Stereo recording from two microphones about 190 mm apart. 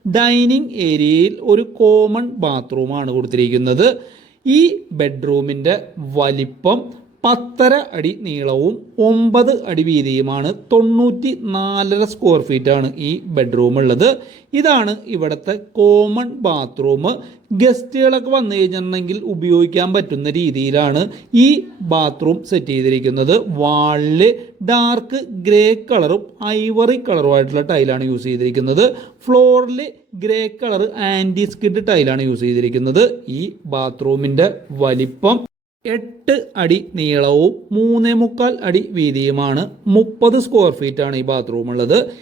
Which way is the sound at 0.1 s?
20° right (ahead or behind).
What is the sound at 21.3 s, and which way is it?
Speech, 20° right (ahead or behind).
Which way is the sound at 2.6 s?
40° right (ahead or behind).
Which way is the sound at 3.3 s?
20° right (ahead or behind).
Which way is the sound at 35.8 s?
25° right (ahead or behind).